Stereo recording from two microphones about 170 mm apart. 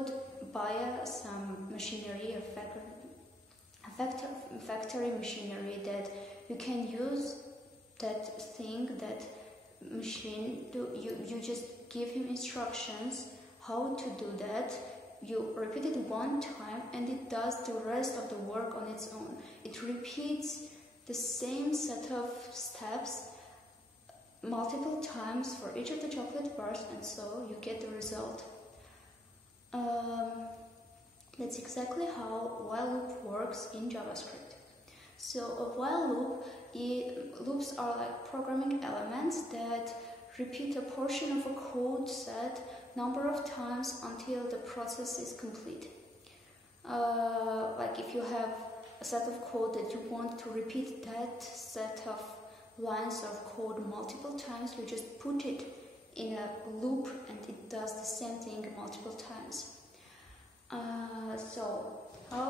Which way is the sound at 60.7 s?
Centre (ahead or behind).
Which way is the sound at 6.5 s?
5° left (ahead or behind).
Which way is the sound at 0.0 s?
5° left (ahead or behind).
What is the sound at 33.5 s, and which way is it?
A woman's voice, centre (ahead or behind).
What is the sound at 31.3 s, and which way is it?
A woman's voice, centre (ahead or behind).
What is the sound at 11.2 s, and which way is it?
A woman's voice, centre (ahead or behind).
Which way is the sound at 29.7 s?
5° left (ahead or behind).